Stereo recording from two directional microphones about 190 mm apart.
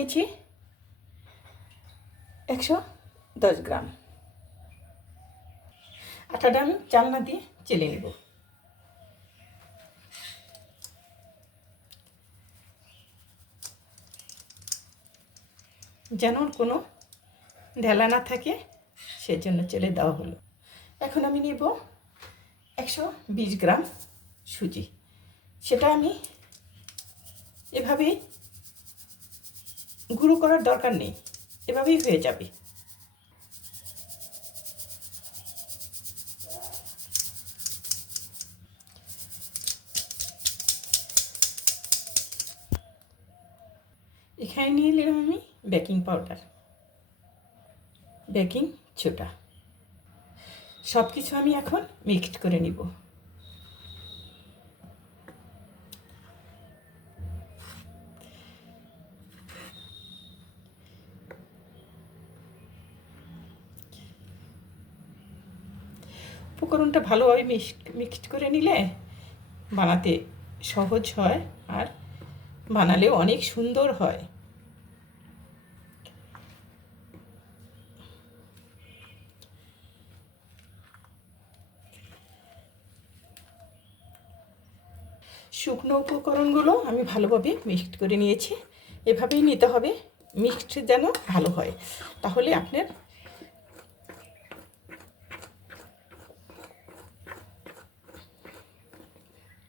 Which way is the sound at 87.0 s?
35° left (ahead or behind).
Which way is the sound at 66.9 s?
35° left (ahead or behind).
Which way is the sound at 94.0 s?
10° right (ahead or behind).